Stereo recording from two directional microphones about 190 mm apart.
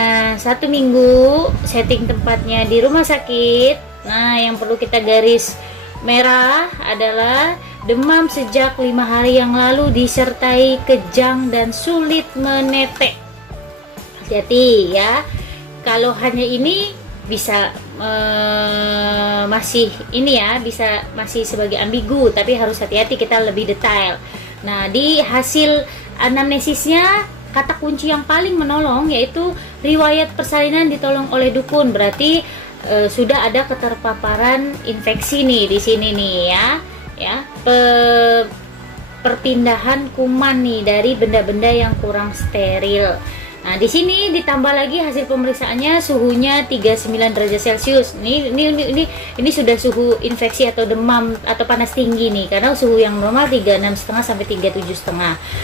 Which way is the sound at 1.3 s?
40° left (ahead or behind).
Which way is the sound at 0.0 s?
40° left (ahead or behind).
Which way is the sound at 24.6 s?
40° left (ahead or behind).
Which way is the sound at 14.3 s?
40° left (ahead or behind).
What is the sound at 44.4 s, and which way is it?
A woman's voice, 40° left (ahead or behind).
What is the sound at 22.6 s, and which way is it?
A woman's voice, 40° left (ahead or behind).